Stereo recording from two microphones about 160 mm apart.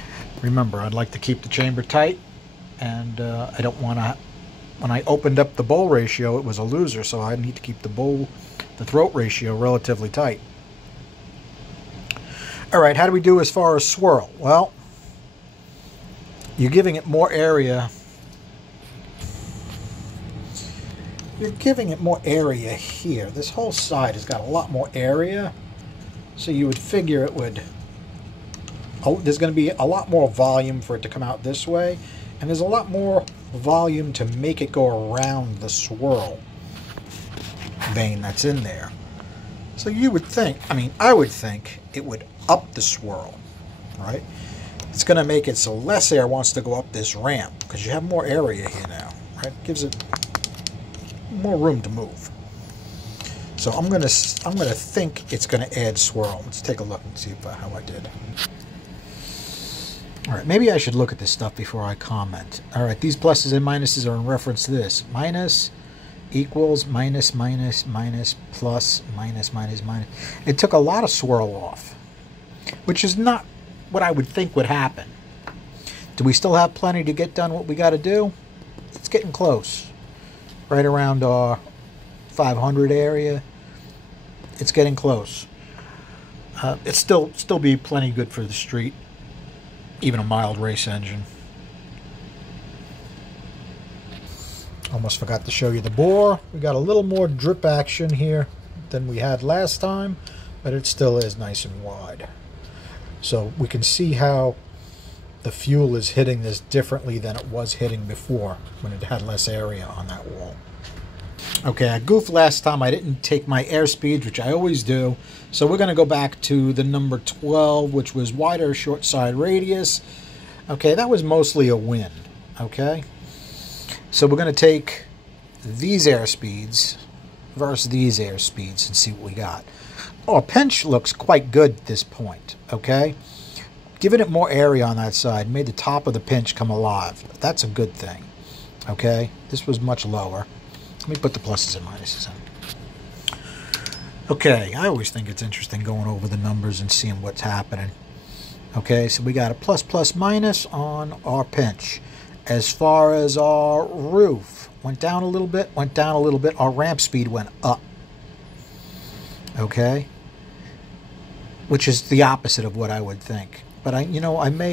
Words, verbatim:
Remember, I'd like to keep the chamber tight, and uh, I don't want to, when I opened up the bowl ratio, it was a loser, so I need to keep the bowl, the throat ratio relatively tight. All right, how do we do as far as swirl? Well, you're giving it more area. You're giving it more area here. This whole side has got a lot more area, so you would figure it would, oh, there's going to be a lot more volume for it to come out this way, and there's a lot more volume to make it go around the swirl vein that's in there. So you would think, I mean, I would think it would up the swirl, right? It's going to make it so less air wants to go up this ramp, because you have more area here now, right? It gives it more room to move. So I'm going to I'm going to think it's going to add swirl. Let's take a look and see if, uh, how I did. All right, maybe I should look at this stuff before I comment. All right, these pluses and minuses are in reference to this. Minus equals minus minus minus plus minus minus minus. It took a lot of swirl off, which is not what I would think would happen. Do we still have plenty to get done what we got to do? It's getting close. Right around our five hundred area. It's getting close. Uh, it's still still be plenty good for the street, even a mild race engine. Almost forgot to show you the bore. We got a little more drip action here than we had last time, but it still is nice and wide. So we can see how the fuel is hitting this differently than it was hitting before when it had less area on that wall. Okay, I goofed last time. I didn't take my airspeeds, which I always do. So we're going to go back to the number twelve, which was wider short side radius. Okay, that was mostly a win. Okay, so we're going to take these airspeeds versus these airspeeds and see what we got. Oh, our pinch looks quite good at this point. Okay, giving it more area on that side made the top of the pinch come alive. That's a good thing. Okay, this was much lower. Let me put the pluses and minuses in. Okay, I always think it's interesting going over the numbers and seeing what's happening. Okay, so we got a plus plus minus on our pinch. As far as our roof, went down a little bit, went down a little bit. Our ramp speed went up. Okay, which is the opposite of what I would think. But I, you know, I may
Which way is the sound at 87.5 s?
5° right (ahead or behind).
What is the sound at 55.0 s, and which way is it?
Speech, 5° left (ahead or behind).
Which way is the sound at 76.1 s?
15° left (ahead or behind).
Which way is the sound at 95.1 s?
15° left (ahead or behind).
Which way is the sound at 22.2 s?
45° left (ahead or behind).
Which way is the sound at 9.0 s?
5° left (ahead or behind).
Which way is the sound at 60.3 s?
15° left (ahead or behind).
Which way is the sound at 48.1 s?
10° left (ahead or behind).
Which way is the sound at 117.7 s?
5° left (ahead or behind).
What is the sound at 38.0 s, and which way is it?
Speech, 10° left (ahead or behind).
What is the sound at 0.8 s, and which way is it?
Speech, 5° right (ahead or behind).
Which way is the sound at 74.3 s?
Centre (ahead or behind).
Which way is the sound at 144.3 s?
10° right (ahead or behind).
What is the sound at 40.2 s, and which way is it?
Speech, 5° left (ahead or behind).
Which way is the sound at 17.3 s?
Centre (ahead or behind).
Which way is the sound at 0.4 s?
15° left (ahead or behind).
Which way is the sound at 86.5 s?
10° left (ahead or behind).